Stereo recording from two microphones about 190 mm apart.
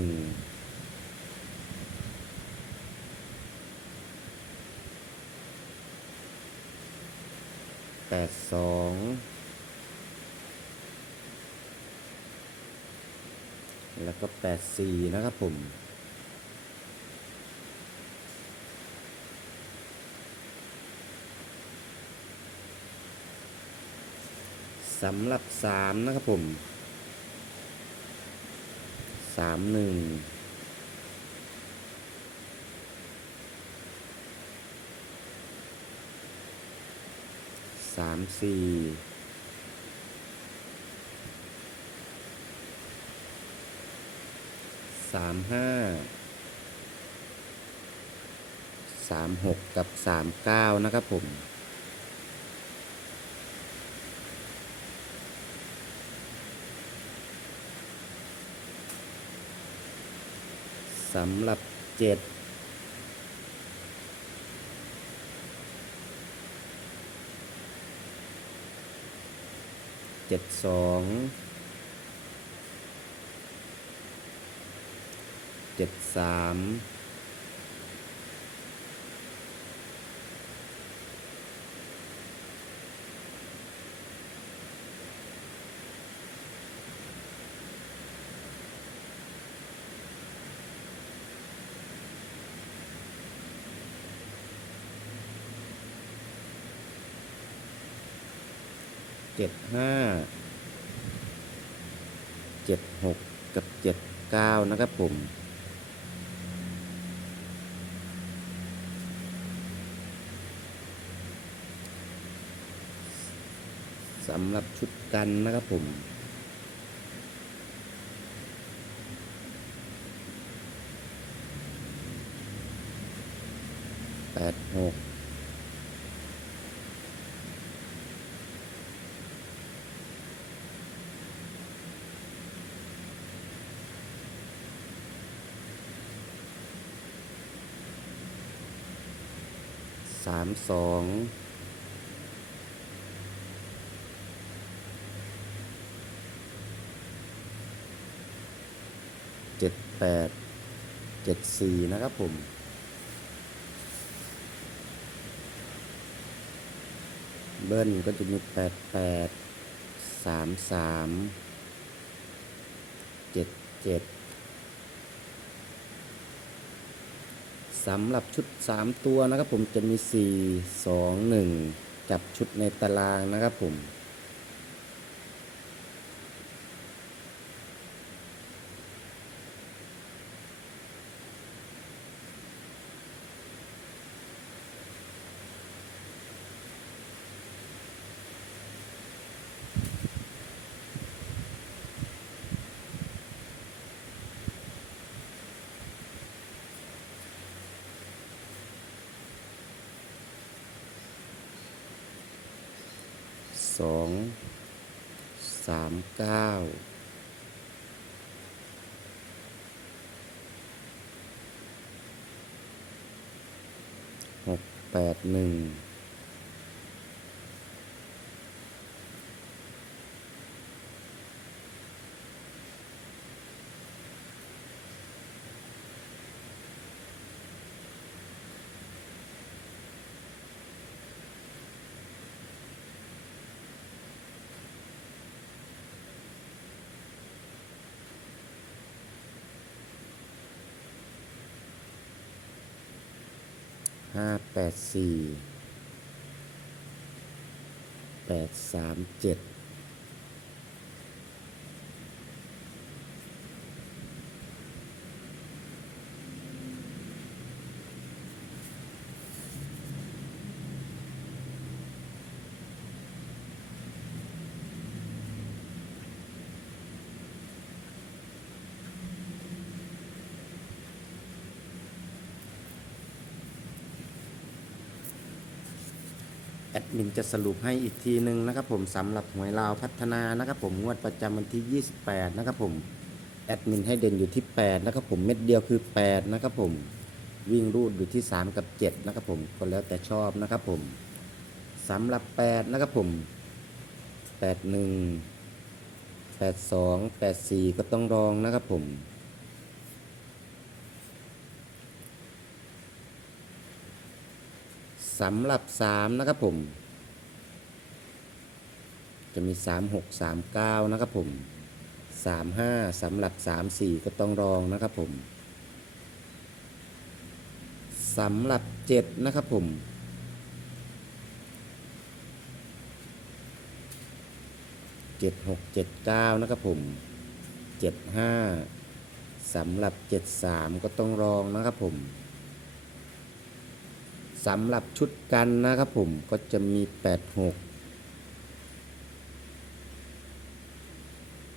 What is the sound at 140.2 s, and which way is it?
Speech, 25° right (ahead or behind).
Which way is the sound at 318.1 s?
30° right (ahead or behind).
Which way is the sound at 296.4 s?
30° right (ahead or behind).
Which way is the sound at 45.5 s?
35° right (ahead or behind).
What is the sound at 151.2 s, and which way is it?
Speech, 20° right (ahead or behind).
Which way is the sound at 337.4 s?
40° right (ahead or behind).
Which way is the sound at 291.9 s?
25° right (ahead or behind).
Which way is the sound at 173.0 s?
35° right (ahead or behind).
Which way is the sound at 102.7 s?
25° right (ahead or behind).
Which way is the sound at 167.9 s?
25° right (ahead or behind).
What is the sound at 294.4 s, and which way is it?
Speech, 35° right (ahead or behind).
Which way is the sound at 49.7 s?
30° right (ahead or behind).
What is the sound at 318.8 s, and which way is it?
A man's voice, 30° right (ahead or behind).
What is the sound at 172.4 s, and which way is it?
Speech, 45° right (ahead or behind).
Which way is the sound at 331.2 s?
30° right (ahead or behind).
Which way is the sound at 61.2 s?
45° right (ahead or behind).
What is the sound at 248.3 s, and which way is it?
Speech, 35° right (ahead or behind).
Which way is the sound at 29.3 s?
40° right (ahead or behind).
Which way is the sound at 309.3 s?
30° right (ahead or behind).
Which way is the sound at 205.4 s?
30° right (ahead or behind).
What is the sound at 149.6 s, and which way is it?
Speech, 20° right (ahead or behind).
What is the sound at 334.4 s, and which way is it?
A man's voice, 25° right (ahead or behind).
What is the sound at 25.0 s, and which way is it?
Speech, 40° right (ahead or behind).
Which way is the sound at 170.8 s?
50° right (ahead or behind).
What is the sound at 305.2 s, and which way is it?
Speech, 30° right (ahead or behind).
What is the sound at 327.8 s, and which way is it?
Speech, 30° right (ahead or behind).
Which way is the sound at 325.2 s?
30° right (ahead or behind).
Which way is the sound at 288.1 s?
20° right (ahead or behind).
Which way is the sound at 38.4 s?
40° right (ahead or behind).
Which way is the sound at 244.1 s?
20° right (ahead or behind).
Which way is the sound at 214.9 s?
25° right (ahead or behind).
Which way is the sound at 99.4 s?
35° right (ahead or behind).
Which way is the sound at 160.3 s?
25° right (ahead or behind).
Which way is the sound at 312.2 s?
30° right (ahead or behind).